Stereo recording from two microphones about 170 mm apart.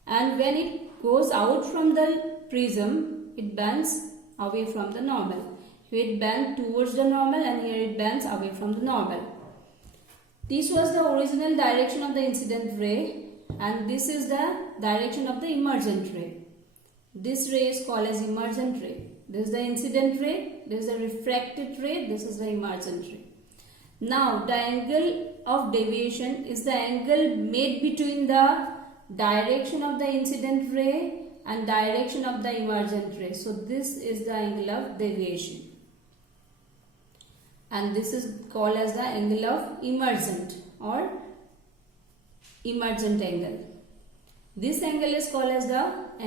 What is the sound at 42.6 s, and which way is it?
A woman's voice, 55° right (ahead or behind).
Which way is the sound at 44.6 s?
55° right (ahead or behind).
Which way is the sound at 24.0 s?
55° right (ahead or behind).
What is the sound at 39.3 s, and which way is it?
A woman's voice, 55° right (ahead or behind).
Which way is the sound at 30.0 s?
55° right (ahead or behind).